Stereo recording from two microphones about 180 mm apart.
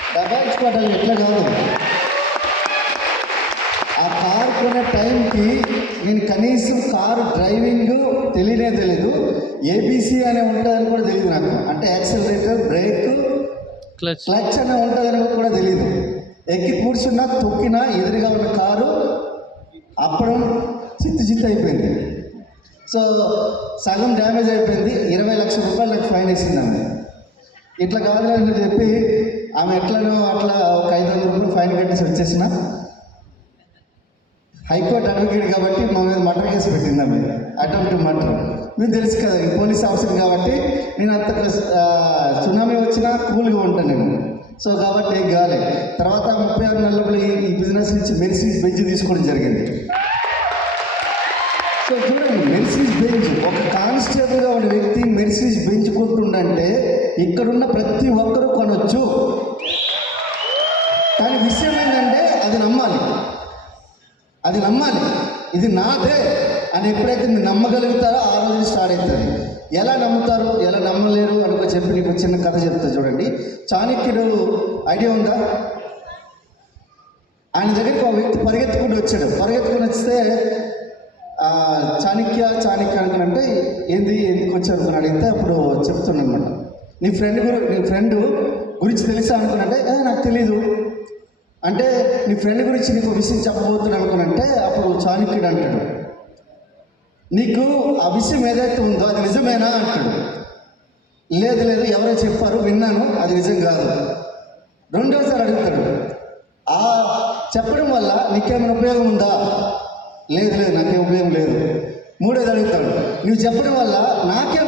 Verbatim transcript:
దబాయించుకోవడం ఎట్లా కాదు. ఆ కారు కొనే టైంకి నేను కనీసం కారు డ్రైవింగ్ తెలియనే తెలియదు, ఏబీసీ అనే ఉంటుందని కూడా తెలియదు నాకు. అంటే యాక్సిలరేటర్, బ్రేక్, క్లచ్ క్లచ్ అనే ఉంటుందని కూడా తెలియదు. ఎక్కి కూర్చున్నా తొక్కినా ఎదురుగా ఉన్న కారు అప్పడం చిత్తు చిత్తు అయిపోయింది. సో సగం డ్యామేజ్ అయిపోయింది. ఇరవై లక్షల రూపాయలు నాకు ఫైన్ వేసింది ఆమె. ఇట్లా కాదని చెప్పి ఆమె ఎట్లనో అట్లా ఒక ఐదు వందల రూపాయలు ఫైన్ కట్టేసి వచ్చేసిన. హైకోర్టు అడ్వకేట్ కాబట్టి మా మీద మర్డర్ కేసు పెట్టింది ఆమె, అటెంప్ట్ మర్డర్. మీకు తెలుసు కదా, ఈ పోలీస్ ఆఫీసర్ కాబట్టి నేను అంత సునామీ వచ్చినా కూల్గా ఉంటాను నేను. సో కాబట్టి ఏం కాలే. తర్వాత ముప్పై ఆరు నెలలు ఈ బిజినెస్ నుంచి మెర్సిడీస్ బెంజ్ తీసుకోవడం జరిగింది. సో చూడండి, మెర్సిడీస్ బెంజ్ ఒక కానిస్టేబుల్గా ఉన్న వ్యక్తి మెర్సిడీస్ బెంజ్ కొంటుండంటే ఇక్కడున్న ప్రతి ఒక్కరూ కొనవచ్చు. కానీ విషయం ఏంటంటే అది నమ్మాలి, అది నమ్మాలి. ఇది నాదే అని ఎప్పుడైతే మీరు నమ్మగలుగుతారో ఆ రోజు స్టార్ట్ అవుతుంది. ఎలా నమ్ముతారు, ఎలా నమ్మలేరు అనుకో చెప్పి నీకు చిన్న కథ చెప్తా చూడండి. చాణక్యుడు ఐడియా ఉందా? ఆయన దగ్గరికి ఒక వ్యక్తి పరిగెత్తుకుంటూ వచ్చాడు. పరిగెత్తుకుని వస్తే చాణక్య చాణక్య అనుకున్నంటే ఏంది ఎందుకు వచ్చారు అనుకుని అడిగితే అప్పుడు చెప్తున్నాను అనమాట. నీ ఫ్రెండ్ గురి నీ ఫ్రెండ్ గురించి తెలుసా అనుకున్నంటే నాకు తెలీదు అంటే, నీ ఫ్రెండ్ గురించి నీకు విషయం చెప్పబోతున్నాను అనుకున్నంటే అప్పుడు చాణక్యుడు అంటాడు, నీకు ఆ విషయం ఏదైతే ఉందో అది నిజమేనా అంటాడు. లేదు లేదు ఎవరో చెప్పారు విన్నాను, అది నిజం కాదు. రెండోసారి అడుగుతాడు, ఆ చెప్పడం వల్ల నీకేమైనా ఉపయోగం ఉందా? లేదు లేదు నాకేం ఉపయోగం లేదు. మూడోది అడుగుతాడు, నువ్వు చెప్పడం వల్ల నాకేం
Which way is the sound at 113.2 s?
60° left (ahead or behind).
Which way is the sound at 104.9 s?
55° left (ahead or behind).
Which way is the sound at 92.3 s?
55° left (ahead or behind).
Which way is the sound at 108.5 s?
55° left (ahead or behind).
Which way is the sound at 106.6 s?
55° left (ahead or behind).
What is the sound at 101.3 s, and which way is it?
A man's voice, 55° left (ahead or behind).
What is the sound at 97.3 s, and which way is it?
A man's voice, 60° left (ahead or behind).